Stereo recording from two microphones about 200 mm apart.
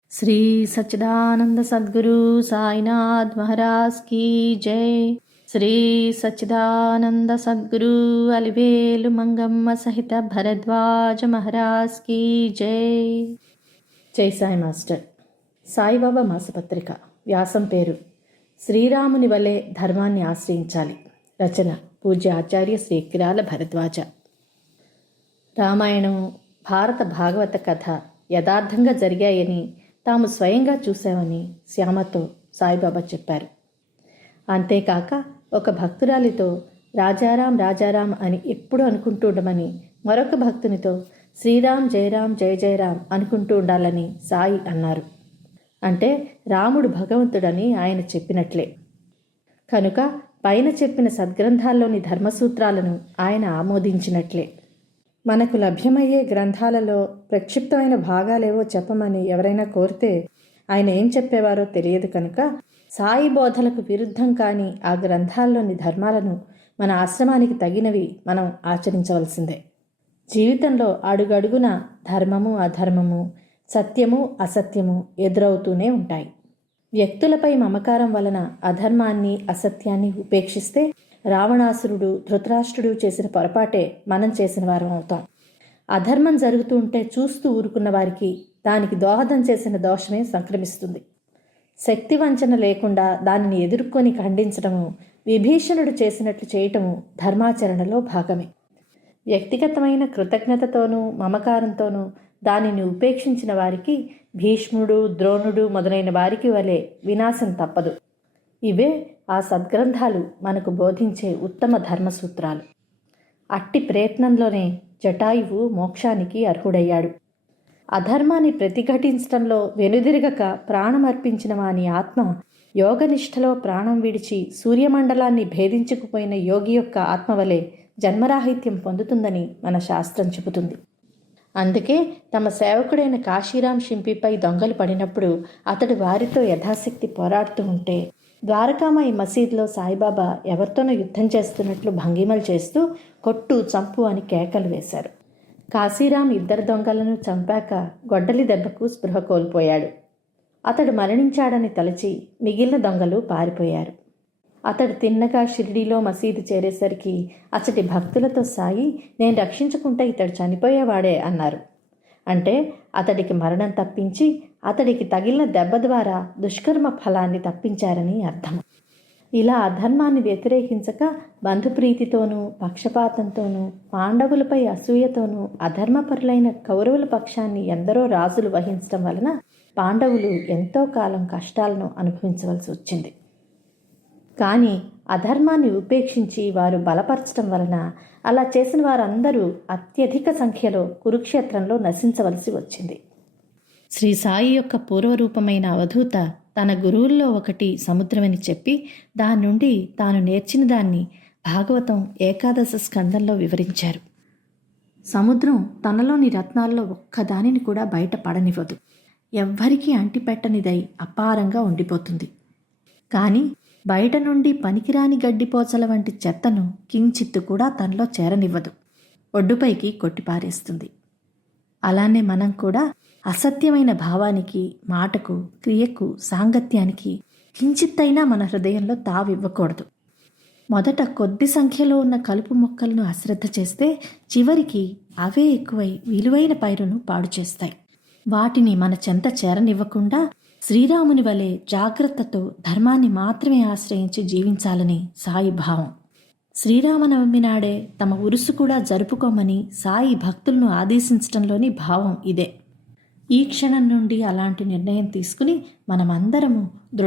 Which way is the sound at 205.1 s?
10° left (ahead or behind).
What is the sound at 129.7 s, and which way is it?
A woman's voice, 5° right (ahead or behind).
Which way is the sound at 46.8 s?
10° left (ahead or behind).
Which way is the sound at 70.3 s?
10° left (ahead or behind).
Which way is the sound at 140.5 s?
5° left (ahead or behind).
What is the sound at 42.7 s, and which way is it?
A woman's voice, 60° left (ahead or behind).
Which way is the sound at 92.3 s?
10° left (ahead or behind).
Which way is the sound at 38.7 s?
10° left (ahead or behind).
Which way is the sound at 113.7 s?
5° left (ahead or behind).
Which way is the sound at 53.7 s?
10° left (ahead or behind).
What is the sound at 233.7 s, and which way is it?
A woman's voice, 20° left (ahead or behind).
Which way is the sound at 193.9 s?
40° left (ahead or behind).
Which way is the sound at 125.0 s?
5° right (ahead or behind).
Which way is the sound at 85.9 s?
10° left (ahead or behind).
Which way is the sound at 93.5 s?
10° left (ahead or behind).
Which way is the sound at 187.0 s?
10° left (ahead or behind).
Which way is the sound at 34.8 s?
10° left (ahead or behind).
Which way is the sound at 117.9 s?
Centre (ahead or behind).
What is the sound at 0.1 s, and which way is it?
A woman's voice, 10° left (ahead or behind).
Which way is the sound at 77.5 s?
15° left (ahead or behind).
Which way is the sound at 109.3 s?
10° left (ahead or behind).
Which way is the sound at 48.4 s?
10° left (ahead or behind).